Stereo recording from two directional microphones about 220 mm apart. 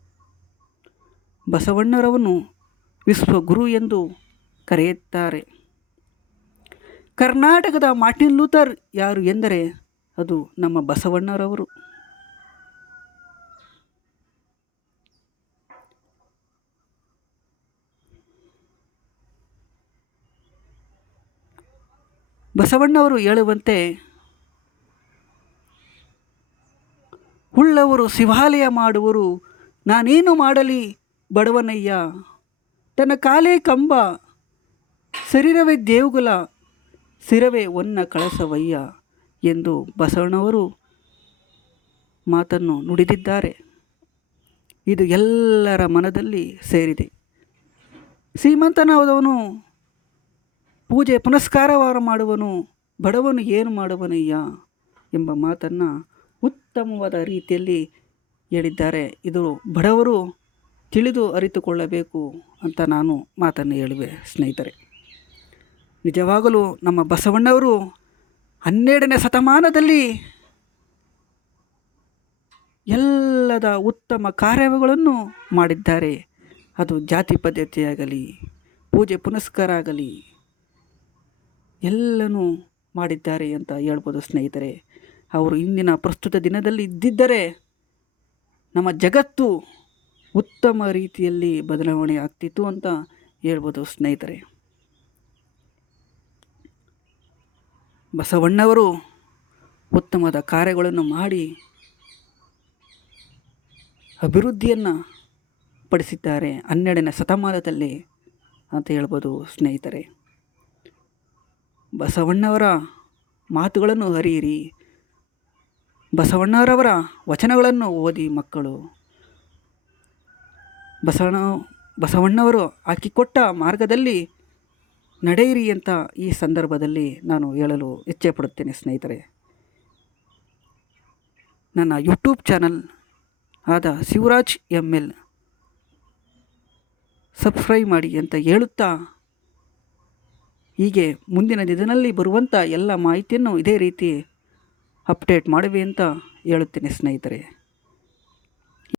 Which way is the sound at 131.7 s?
45° left (ahead or behind).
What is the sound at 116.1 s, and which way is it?
Speech, 40° left (ahead or behind).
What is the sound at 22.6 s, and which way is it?
Speech, 40° left (ahead or behind).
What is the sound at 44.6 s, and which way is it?
Speech, 40° left (ahead or behind).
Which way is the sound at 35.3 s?
35° left (ahead or behind).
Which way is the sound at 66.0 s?
40° left (ahead or behind).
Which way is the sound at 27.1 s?
40° left (ahead or behind).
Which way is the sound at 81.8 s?
35° left (ahead or behind).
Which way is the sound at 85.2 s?
35° left (ahead or behind).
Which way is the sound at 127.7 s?
35° left (ahead or behind).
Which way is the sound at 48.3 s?
35° left (ahead or behind).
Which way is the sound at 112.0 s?
35° left (ahead or behind).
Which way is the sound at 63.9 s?
40° left (ahead or behind).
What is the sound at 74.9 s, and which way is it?
Speech, 25° left (ahead or behind).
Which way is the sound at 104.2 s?
35° left (ahead or behind).